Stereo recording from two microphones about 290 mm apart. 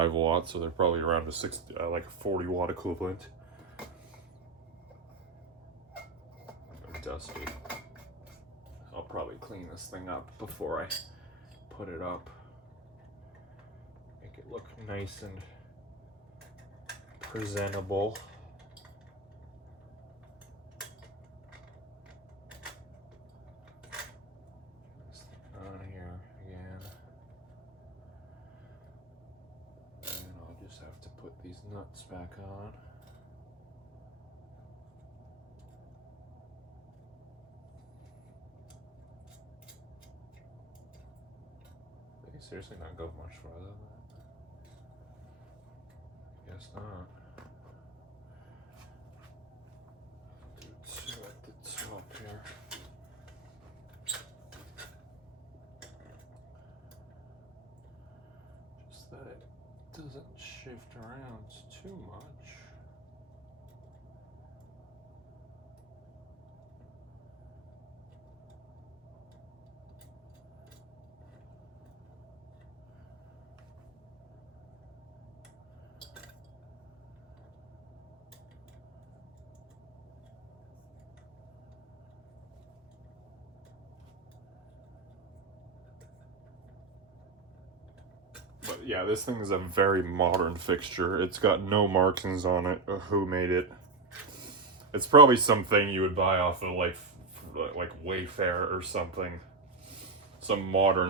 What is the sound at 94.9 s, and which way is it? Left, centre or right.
Speech, centre.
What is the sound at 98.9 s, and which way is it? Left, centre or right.
Speech, right.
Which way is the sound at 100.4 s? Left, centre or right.
Right.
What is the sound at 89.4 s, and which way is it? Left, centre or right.
Speech, centre.